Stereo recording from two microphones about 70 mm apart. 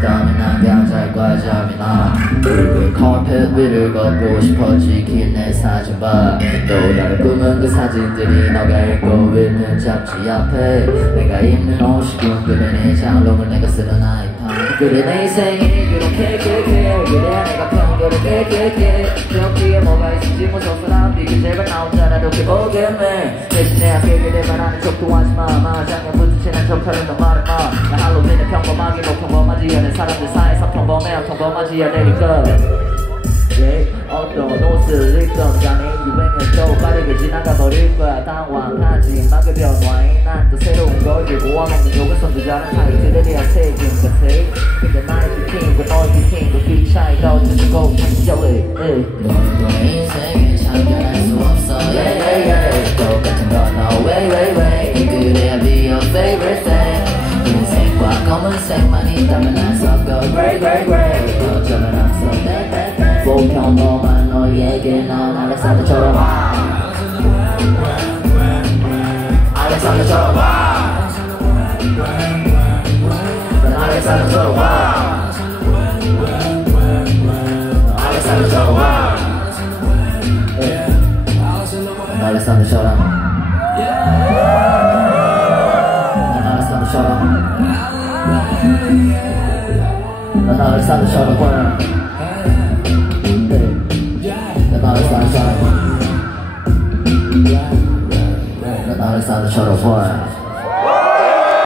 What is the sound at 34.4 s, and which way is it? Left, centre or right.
Music, centre.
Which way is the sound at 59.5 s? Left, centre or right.
Right.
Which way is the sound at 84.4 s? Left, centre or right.
Centre.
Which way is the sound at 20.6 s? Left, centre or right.
Right.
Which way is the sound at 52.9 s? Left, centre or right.
Centre.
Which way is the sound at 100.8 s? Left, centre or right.
Centre.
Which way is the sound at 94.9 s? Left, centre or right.
Right.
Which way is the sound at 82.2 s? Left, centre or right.
Right.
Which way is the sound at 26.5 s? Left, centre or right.
Centre.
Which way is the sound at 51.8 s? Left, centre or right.
Centre.